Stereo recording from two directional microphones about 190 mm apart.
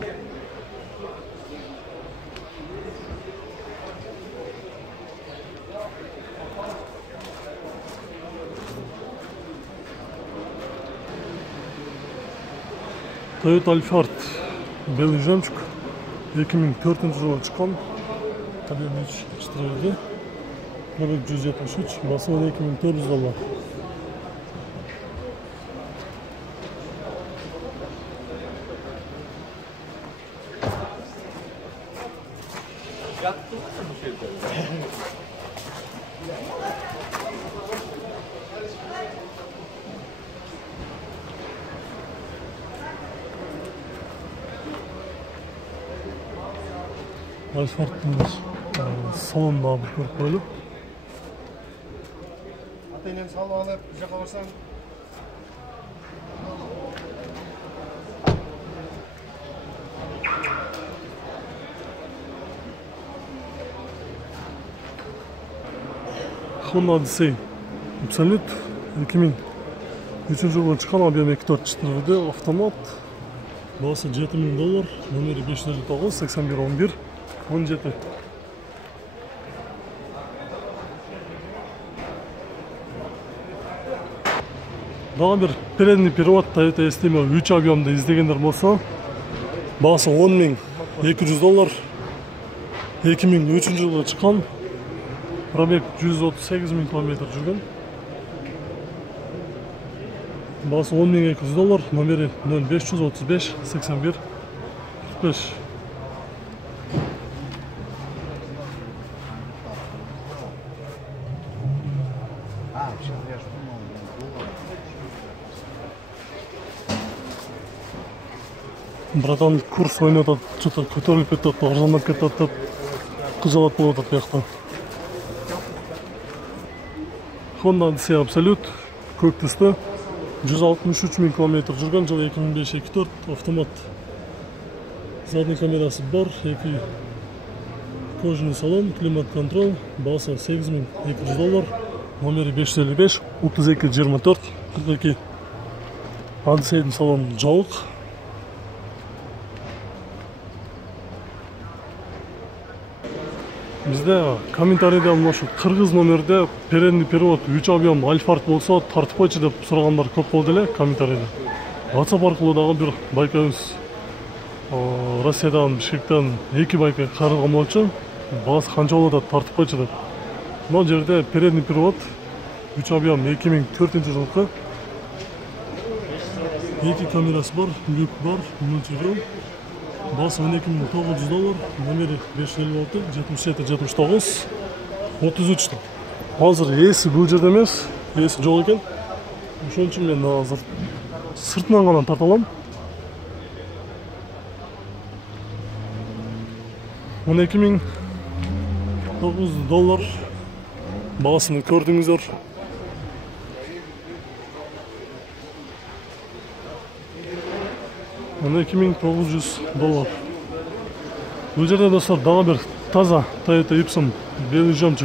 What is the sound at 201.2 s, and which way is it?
Speech, 50° right (ahead or behind).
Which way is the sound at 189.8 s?
40° right (ahead or behind).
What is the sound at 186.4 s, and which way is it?
Speech, 30° right (ahead or behind).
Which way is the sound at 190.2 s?
20° right (ahead or behind).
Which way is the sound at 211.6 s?
5° right (ahead or behind).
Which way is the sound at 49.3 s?
15° right (ahead or behind).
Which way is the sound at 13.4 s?
Centre (ahead or behind).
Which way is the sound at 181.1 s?
50° right (ahead or behind).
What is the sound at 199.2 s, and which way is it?
Speech, 30° right (ahead or behind).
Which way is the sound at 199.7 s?
45° right (ahead or behind).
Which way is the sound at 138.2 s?
35° right (ahead or behind).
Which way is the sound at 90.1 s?
45° right (ahead or behind).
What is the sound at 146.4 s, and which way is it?
Speech, 20° right (ahead or behind).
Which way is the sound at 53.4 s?
35° right (ahead or behind).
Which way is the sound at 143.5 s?
20° right (ahead or behind).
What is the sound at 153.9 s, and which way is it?
Speech, 10° right (ahead or behind).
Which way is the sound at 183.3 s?
40° right (ahead or behind).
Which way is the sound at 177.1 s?
45° right (ahead or behind).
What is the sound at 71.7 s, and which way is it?
Speech, 25° right (ahead or behind).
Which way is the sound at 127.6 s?
5° right (ahead or behind).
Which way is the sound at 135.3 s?
35° right (ahead or behind).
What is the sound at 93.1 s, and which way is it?
Speech, 45° right (ahead or behind).